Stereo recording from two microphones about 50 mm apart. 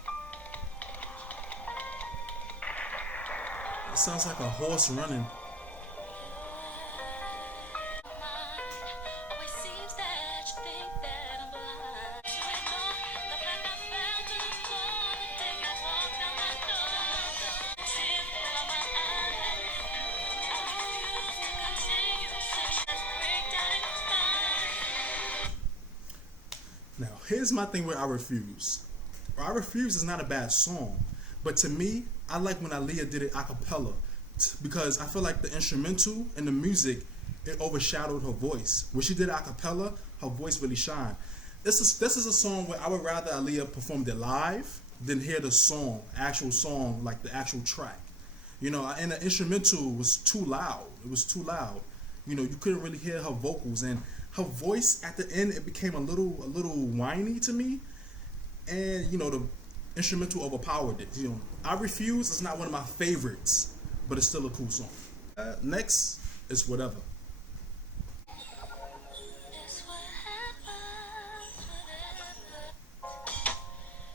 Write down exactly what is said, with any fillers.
It sounds like a horse running. Now, here's my thing with I Refuse. I Refuse is not a bad song, but to me, I like when Aaliyah did it a cappella because I feel like the instrumental and the music, it overshadowed her voice. When she did it a cappella, her voice really shined. This is this is a song where I would rather Aaliyah performed it live than hear the song, actual song, like the actual track. You know, and the instrumental was too loud. It was too loud. You know, you couldn't really hear her vocals, and her voice at the end, it became a little a little whiny to me, and you know the instrumental overpowered it. You know, I Refuse is not one of my favorites, but it's still a cool song. Uh, next is Whatever.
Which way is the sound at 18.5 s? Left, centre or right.
Left.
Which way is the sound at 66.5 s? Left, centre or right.
Centre.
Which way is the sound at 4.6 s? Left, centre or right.
Centre.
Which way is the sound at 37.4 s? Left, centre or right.
Centre.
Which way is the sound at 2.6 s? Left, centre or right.
Left.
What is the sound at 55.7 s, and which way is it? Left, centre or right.
A man's voice, centre.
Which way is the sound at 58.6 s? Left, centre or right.
Centre.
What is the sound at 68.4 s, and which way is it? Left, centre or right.
Music, left.